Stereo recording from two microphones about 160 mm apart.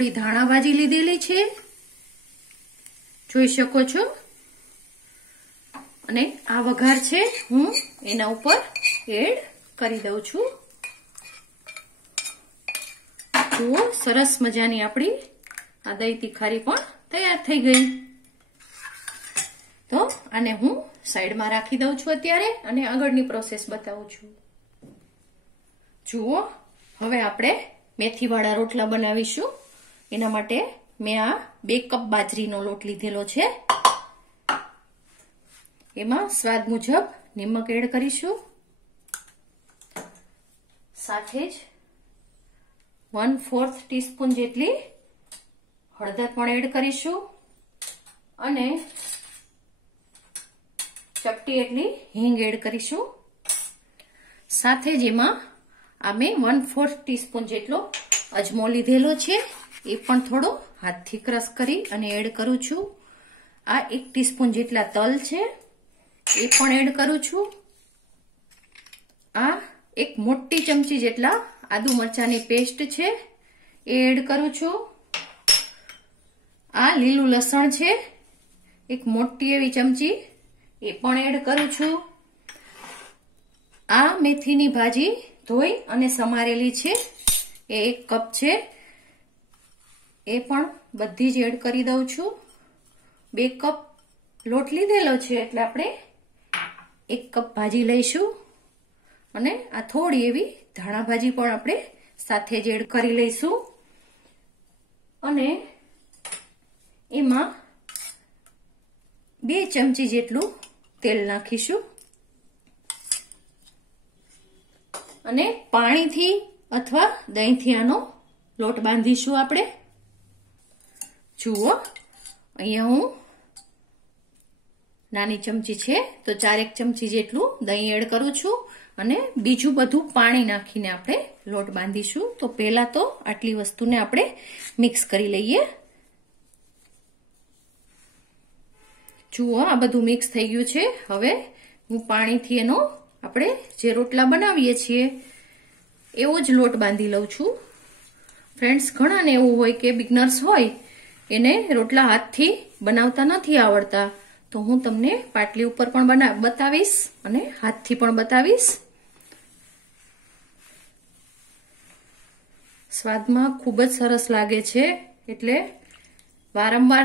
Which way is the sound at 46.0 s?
90° right.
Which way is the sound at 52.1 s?
70° right (ahead or behind).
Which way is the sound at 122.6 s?
55° right (ahead or behind).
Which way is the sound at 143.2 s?
60° right (ahead or behind).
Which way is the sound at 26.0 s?
55° right (ahead or behind).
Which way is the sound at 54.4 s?
80° right.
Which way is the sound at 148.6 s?
90° right.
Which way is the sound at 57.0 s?
85° right.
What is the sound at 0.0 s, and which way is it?
Speech, 80° right.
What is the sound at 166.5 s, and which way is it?
A woman's voice, 65° right (ahead or behind).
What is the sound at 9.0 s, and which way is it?
Cutlery, 45° right (ahead or behind).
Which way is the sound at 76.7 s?
55° right (ahead or behind).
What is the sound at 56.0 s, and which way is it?
Speech, 65° right (ahead or behind).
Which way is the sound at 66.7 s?
75° right (ahead or behind).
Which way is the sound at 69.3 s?
65° right (ahead or behind).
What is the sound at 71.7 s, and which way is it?
A woman's voice, 65° right (ahead or behind).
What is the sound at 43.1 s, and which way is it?
Speech, 75° right (ahead or behind).